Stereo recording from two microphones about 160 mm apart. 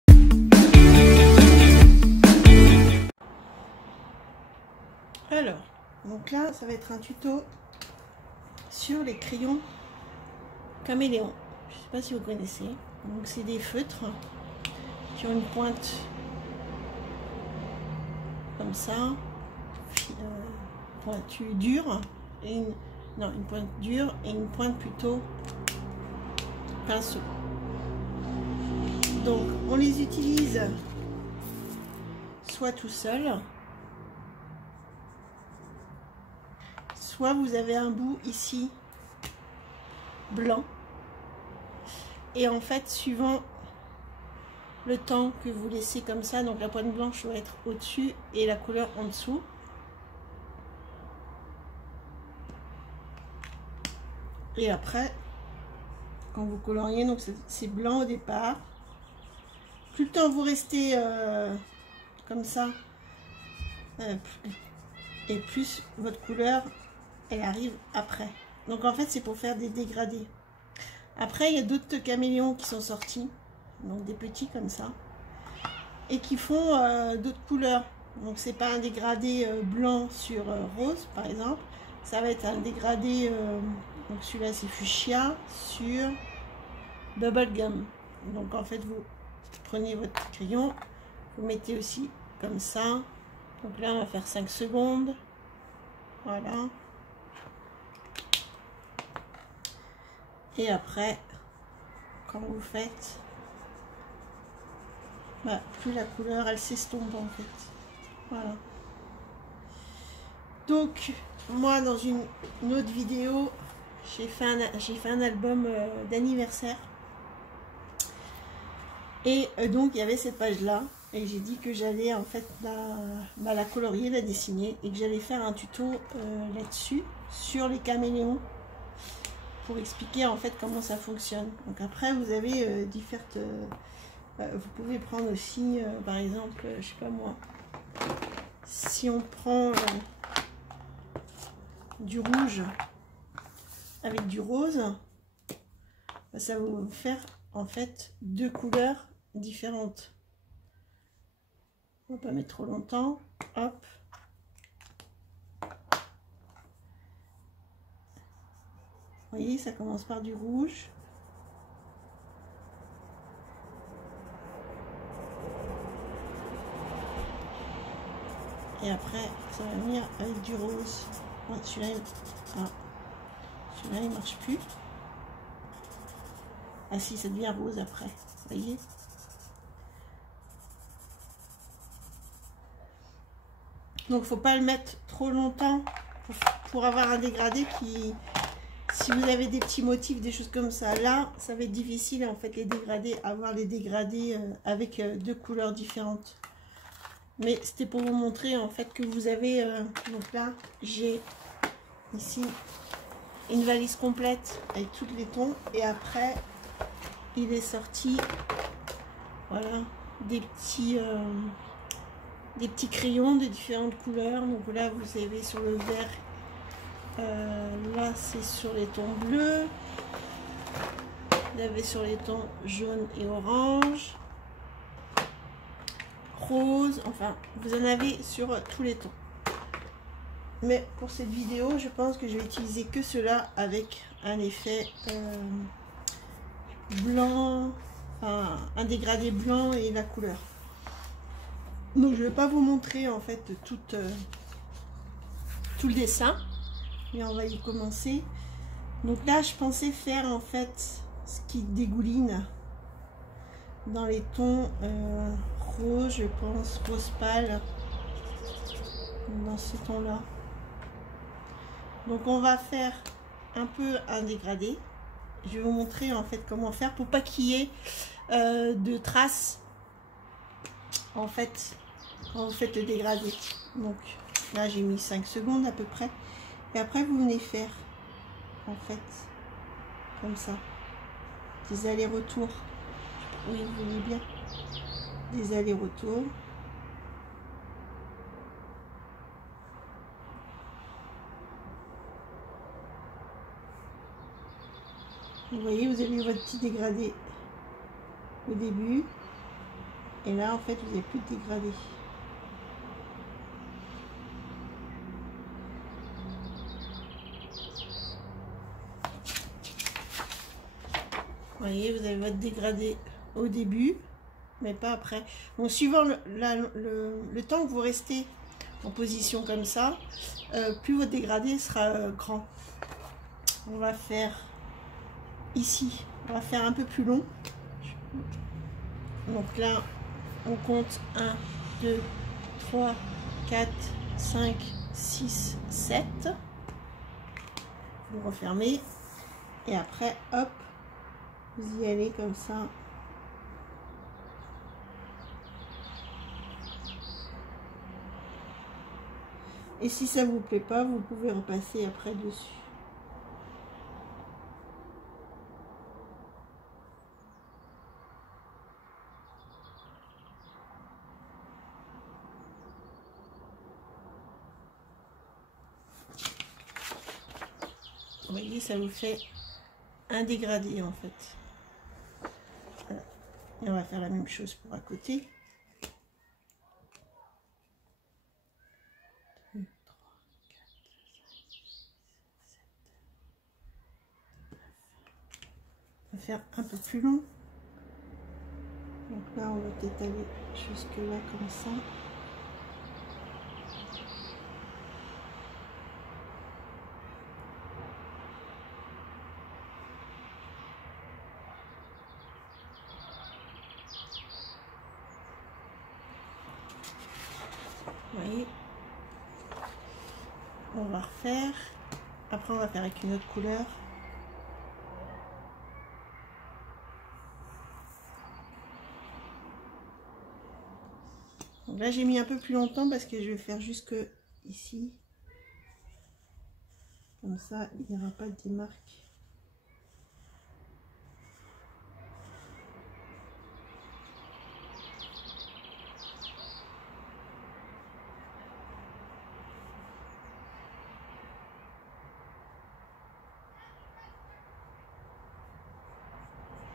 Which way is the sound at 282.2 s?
40° right (ahead or behind).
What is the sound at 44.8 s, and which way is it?
Speech, 45° right (ahead or behind).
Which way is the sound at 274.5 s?
45° right (ahead or behind).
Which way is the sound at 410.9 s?
50° right (ahead or behind).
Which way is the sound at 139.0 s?
50° right (ahead or behind).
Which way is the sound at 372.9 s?
50° right (ahead or behind).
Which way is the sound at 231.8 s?
40° right (ahead or behind).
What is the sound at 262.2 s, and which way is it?
Speech, 45° right (ahead or behind).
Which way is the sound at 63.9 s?
45° right (ahead or behind).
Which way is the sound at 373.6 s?
45° right (ahead or behind).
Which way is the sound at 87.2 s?
45° right (ahead or behind).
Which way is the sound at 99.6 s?
45° right (ahead or behind).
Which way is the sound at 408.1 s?
45° right (ahead or behind).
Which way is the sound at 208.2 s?
10° right (ahead or behind).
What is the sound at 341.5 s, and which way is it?
A woman's voice, 35° right (ahead or behind).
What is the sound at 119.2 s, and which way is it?
Speech, 45° right (ahead or behind).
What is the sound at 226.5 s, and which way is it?
Speech, 50° right (ahead or behind).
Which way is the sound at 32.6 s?
45° right (ahead or behind).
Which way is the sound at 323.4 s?
45° right (ahead or behind).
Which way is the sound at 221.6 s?
50° right (ahead or behind).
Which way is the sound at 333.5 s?
45° right (ahead or behind).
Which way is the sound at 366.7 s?
Centre (ahead or behind).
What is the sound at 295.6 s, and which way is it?
Speech, 35° right (ahead or behind).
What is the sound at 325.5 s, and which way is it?
Speech, 45° right (ahead or behind).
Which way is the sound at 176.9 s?
40° right (ahead or behind).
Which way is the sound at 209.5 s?
50° right (ahead or behind).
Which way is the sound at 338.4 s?
45° right (ahead or behind).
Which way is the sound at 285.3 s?
35° right (ahead or behind).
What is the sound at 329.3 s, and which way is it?
Speech, 50° right (ahead or behind).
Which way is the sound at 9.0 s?
45° right (ahead or behind).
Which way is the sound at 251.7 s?
40° right (ahead or behind).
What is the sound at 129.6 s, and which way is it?
Speech, 45° right (ahead or behind).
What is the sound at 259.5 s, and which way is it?
Speech, 45° right (ahead or behind).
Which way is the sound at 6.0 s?
45° right (ahead or behind).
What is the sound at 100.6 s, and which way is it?
Speech, 45° right (ahead or behind).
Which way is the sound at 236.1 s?
45° right (ahead or behind).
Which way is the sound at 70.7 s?
45° right (ahead or behind).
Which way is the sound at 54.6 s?
45° right (ahead or behind).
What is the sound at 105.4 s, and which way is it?
Speech, 40° right (ahead or behind).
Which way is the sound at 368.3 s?
50° right (ahead or behind).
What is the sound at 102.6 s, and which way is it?
Speech, 45° right (ahead or behind).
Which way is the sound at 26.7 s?
45° right (ahead or behind).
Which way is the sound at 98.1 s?
Centre (ahead or behind).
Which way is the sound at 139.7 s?
10° right (ahead or behind).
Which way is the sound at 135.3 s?
45° right (ahead or behind).